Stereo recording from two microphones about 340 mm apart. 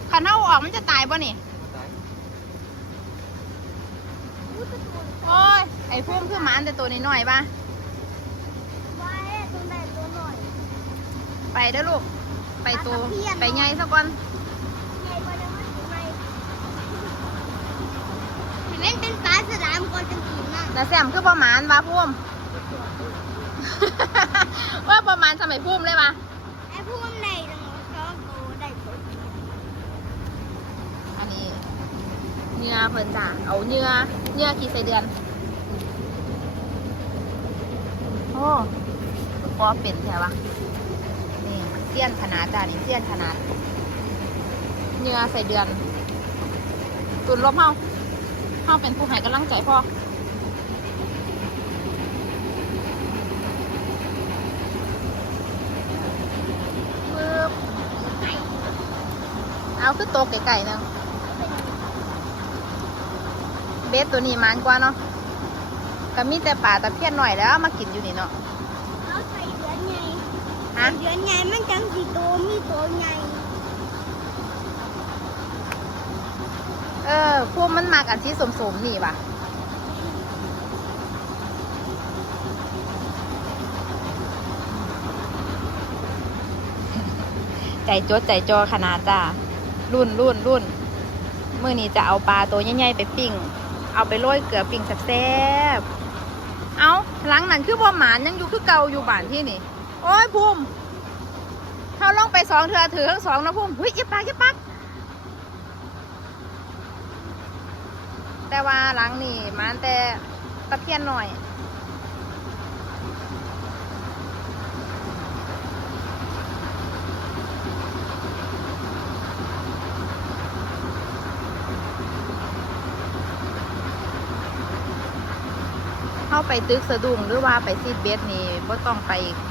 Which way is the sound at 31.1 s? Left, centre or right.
Centre.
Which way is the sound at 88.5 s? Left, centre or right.
Centre.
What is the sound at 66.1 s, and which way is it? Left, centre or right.
Speech, centre.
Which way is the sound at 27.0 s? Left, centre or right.
Centre.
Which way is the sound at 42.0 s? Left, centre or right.
Centre.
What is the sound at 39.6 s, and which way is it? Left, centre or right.
Speech, centre.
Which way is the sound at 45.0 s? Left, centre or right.
Centre.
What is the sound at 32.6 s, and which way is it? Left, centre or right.
Speech, centre.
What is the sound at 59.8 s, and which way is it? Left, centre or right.
Speech, centre.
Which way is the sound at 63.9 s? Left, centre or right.
Centre.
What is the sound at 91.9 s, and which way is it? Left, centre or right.
Speech, centre.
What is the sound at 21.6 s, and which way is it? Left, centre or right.
Speech, centre.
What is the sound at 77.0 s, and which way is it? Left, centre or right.
Speech, centre.